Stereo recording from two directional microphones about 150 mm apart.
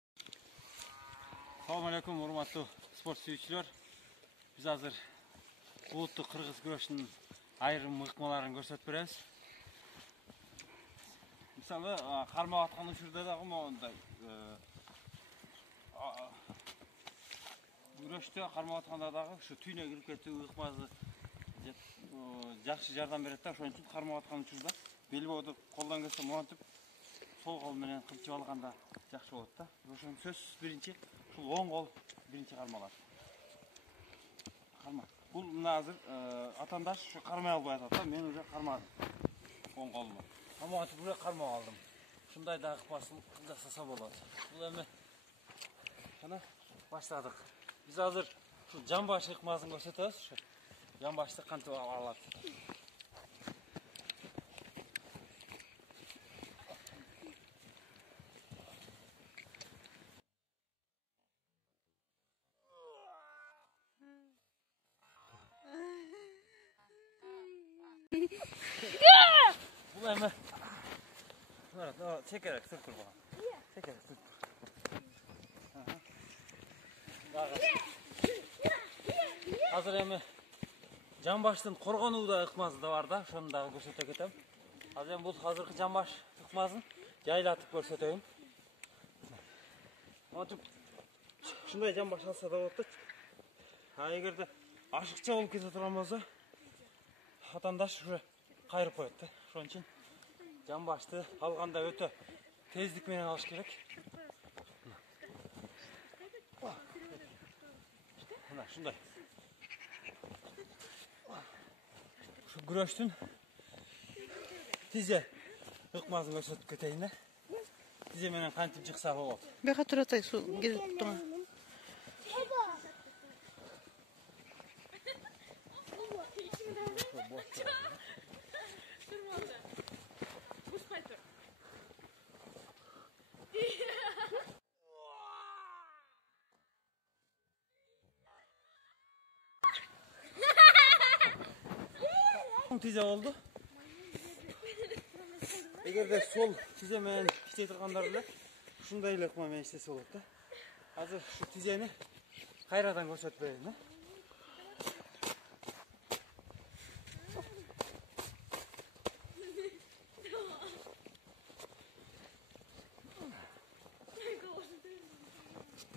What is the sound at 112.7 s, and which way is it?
Speech, 40° right (ahead or behind).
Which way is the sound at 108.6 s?
35° right (ahead or behind).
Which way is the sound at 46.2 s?
25° right (ahead or behind).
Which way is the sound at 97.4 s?
45° right (ahead or behind).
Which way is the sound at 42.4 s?
40° right (ahead or behind).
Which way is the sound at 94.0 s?
45° right (ahead or behind).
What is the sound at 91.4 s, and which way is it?
Speech, 45° right (ahead or behind).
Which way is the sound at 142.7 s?
10° right (ahead or behind).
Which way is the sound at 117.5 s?
40° right (ahead or behind).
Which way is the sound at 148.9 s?
45° right (ahead or behind).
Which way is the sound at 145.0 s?
90° right.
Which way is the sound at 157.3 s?
45° right (ahead or behind).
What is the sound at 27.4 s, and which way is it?
Speech, 10° left (ahead or behind).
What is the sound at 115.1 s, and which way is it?
Speech, 35° right (ahead or behind).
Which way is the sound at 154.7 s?
50° right (ahead or behind).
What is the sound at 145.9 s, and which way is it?
A man's voice, 30° right (ahead or behind).